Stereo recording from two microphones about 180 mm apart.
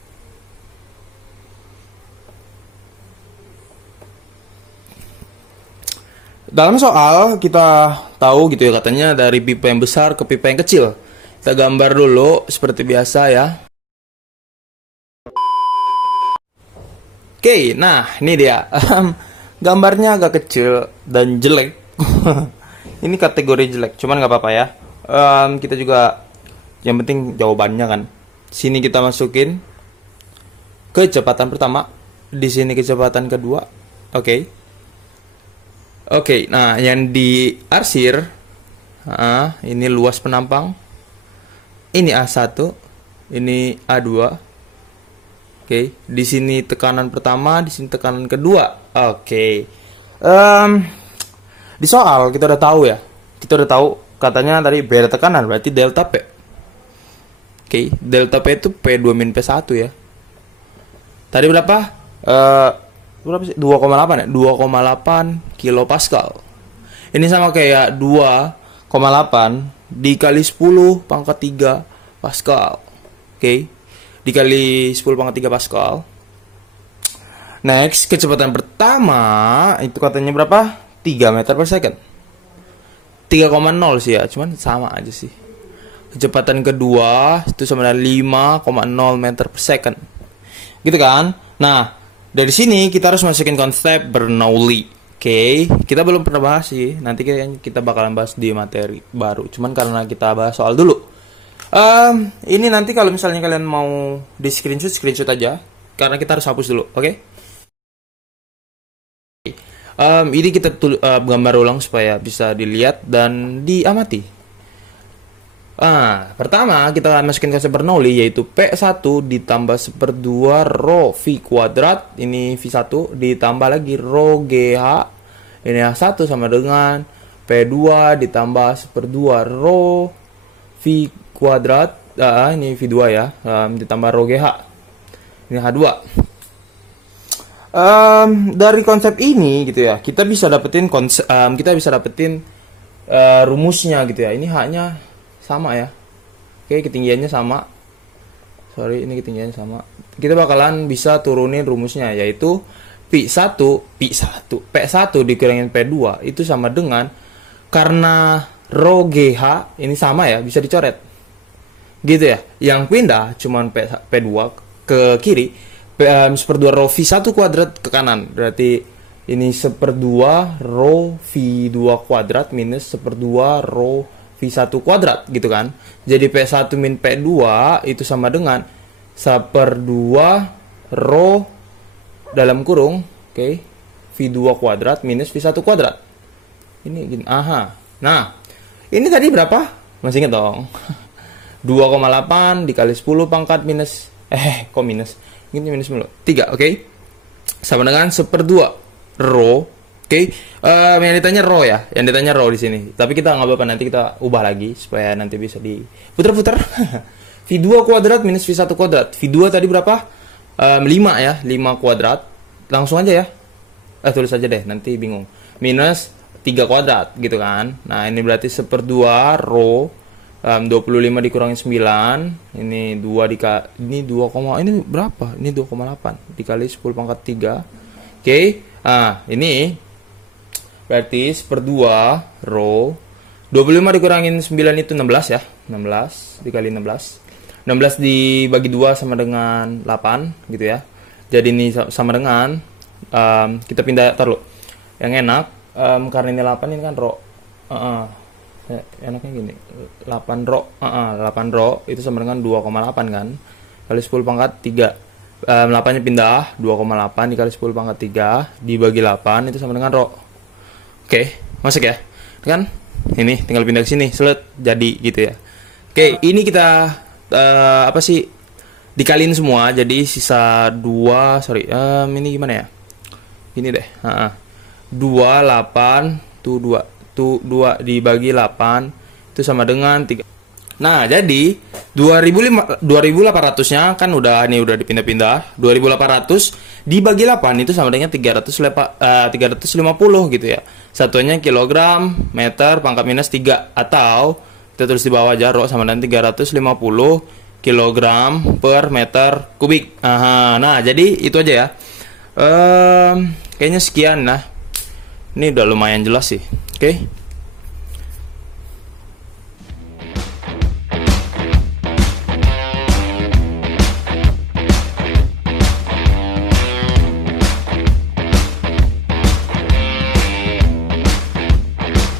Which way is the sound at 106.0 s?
60° right (ahead or behind).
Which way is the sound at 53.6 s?
15° right (ahead or behind).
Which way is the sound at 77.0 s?
15° right (ahead or behind).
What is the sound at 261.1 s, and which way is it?
Speech, 60° right (ahead or behind).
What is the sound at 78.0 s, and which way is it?
Speech, 50° right (ahead or behind).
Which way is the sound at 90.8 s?
30° right (ahead or behind).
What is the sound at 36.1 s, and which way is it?
Speech, 55° right (ahead or behind).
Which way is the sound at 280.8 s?
35° right (ahead or behind).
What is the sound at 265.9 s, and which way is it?
Speech, 65° right (ahead or behind).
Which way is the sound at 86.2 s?
50° right (ahead or behind).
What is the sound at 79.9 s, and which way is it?
Speech, 20° right (ahead or behind).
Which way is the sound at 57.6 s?
50° right (ahead or behind).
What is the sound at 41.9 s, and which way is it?
Speech, 55° right (ahead or behind).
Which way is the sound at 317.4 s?
Centre (ahead or behind).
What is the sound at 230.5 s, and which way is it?
Speech, 50° right (ahead or behind).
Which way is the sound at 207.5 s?
50° right (ahead or behind).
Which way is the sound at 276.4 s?
55° right (ahead or behind).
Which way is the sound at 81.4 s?
35° right (ahead or behind).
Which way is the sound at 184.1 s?
50° right (ahead or behind).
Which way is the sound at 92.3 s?
35° right (ahead or behind).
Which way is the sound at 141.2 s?
55° right (ahead or behind).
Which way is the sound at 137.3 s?
20° right (ahead or behind).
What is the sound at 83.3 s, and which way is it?
Speech, 50° right (ahead or behind).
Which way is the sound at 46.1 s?
60° right (ahead or behind).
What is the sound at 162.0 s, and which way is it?
Speech, 55° right (ahead or behind).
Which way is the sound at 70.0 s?
50° right (ahead or behind).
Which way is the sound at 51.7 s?
20° right (ahead or behind).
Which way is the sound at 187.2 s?
55° right (ahead or behind).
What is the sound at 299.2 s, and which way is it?
Speech, 45° right (ahead or behind).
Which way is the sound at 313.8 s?
Centre (ahead or behind).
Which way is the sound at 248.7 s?
50° right (ahead or behind).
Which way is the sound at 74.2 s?
45° right (ahead or behind).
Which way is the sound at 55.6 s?
35° right (ahead or behind).